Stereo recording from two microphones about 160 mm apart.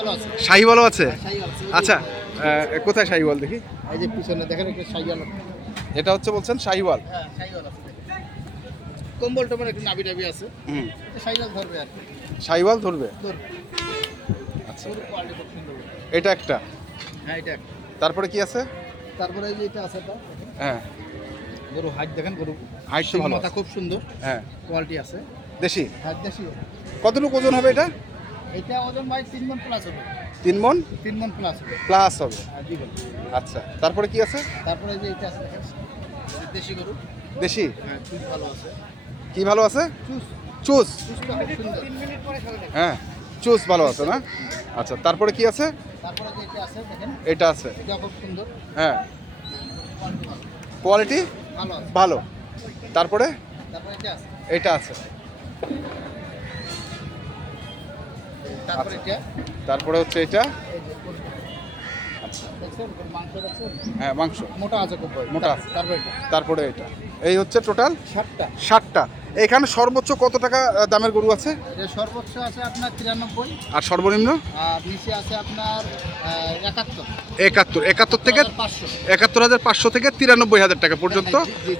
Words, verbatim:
শাহিওয়ালও আছে। আচ্ছা, কোথায় শাহিওয়াল দেখি? এই যে পিছনে দেখেন একটা শাহিওয়াল। এটা হচ্ছে বলছেন শাহিওয়াল? হ্যাঁ, শাহিওয়াল আছে। কম্বল টম্বল একটু নাভি টাভি আছে। হুম, শাহিওয়াল ধরবে আর শাহিওয়াল ধরবে। আচ্ছা, এটা একটা। হ্যাঁ, এটা একটা। তারপরে কি আছে? তারপরে এই যে এটা আছে। এটা হ্যাঁ, গরু হাইট দেখেন, গরু হাইট তো ভালো, মাথা খুব সুন্দর। হ্যাঁ, কোয়ালিটি আছে। দেশি? হ্যাঁ, দেশি। কতটুকু ওজন হবে এটা? এটা ওজন ভাই তিন মণ প্লাস হবে। তিন মণ? তিন মণ প্লাস হবে। প্লাস হবে। হ্যাঁ, জি বল। আচ্ছা, তারপরে কি আছে? তারপরে যে এটা আছে দেখেন, দেশি গরু। দেশি? হ্যাঁ, খুব ভালো আছে। কি ভালো আছে? চুস। চুস? চুসটা খুব সুন্দর। তিন মিনিট পরে খাবে। হ্যাঁ, চুস ভালো আছে না? আচ্ছা, তারপরে কি আছে? তারপরে যে এটা আছে দেখেন, এটা আছে। এটা খুব সুন্দর। হ্যাঁ, কোয়ালিটি ভালো আছে। ভালো। তারপরে? তারপরে এটা আছে। এটা আছে। তারপরে এটা। তারপরে হচ্ছে এটা। আচ্ছা, দেখছেন মাংস দেখছেন? হ্যাঁ, মাংস মোটা আছে, খুব মোটা আছে। তারপরে এটা। তারপরে এটা। এই হচ্ছে টোটাল ষাটটা। ষাটটা। এখানে সর্বোচ্চ কত টাকা দামের গরু আছে? এটা সর্বোচ্চ আছে আপনার তিরানব্বই। আর সর্বনিম্ন? আর নিচে আছে আপনার একাত্তর। একাত্তর। একাত্তর থেকে একাত্তর হাজার পাঁচশো থেকে তিরানব্বই হাজার টাকা পর্যন্ত।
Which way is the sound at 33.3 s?
Centre (ahead or behind).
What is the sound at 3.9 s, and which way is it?
A man's voice, 55° right (ahead or behind).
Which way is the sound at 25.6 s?
Centre (ahead or behind).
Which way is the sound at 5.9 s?
Centre (ahead or behind).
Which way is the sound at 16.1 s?
5° left (ahead or behind).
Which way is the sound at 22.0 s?
90° left.